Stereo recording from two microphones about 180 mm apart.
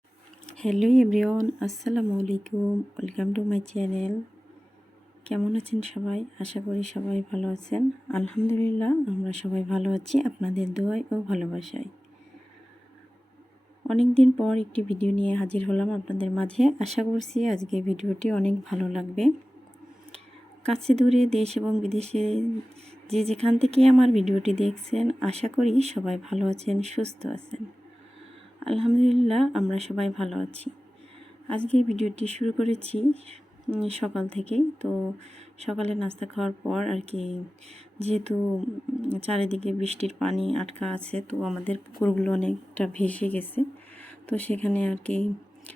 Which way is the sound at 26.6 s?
35° right (ahead or behind).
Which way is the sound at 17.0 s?
Centre (ahead or behind).